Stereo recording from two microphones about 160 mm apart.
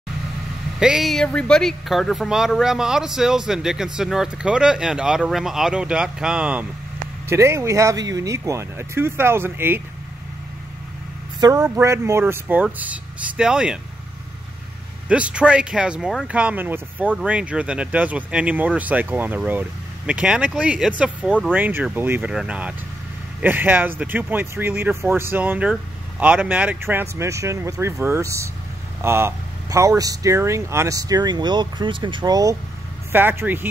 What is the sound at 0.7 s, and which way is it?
Speech, 5° right (ahead or behind).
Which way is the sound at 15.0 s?
5° right (ahead or behind).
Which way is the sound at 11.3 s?
25° right (ahead or behind).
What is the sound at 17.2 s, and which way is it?
Speech, 10° right (ahead or behind).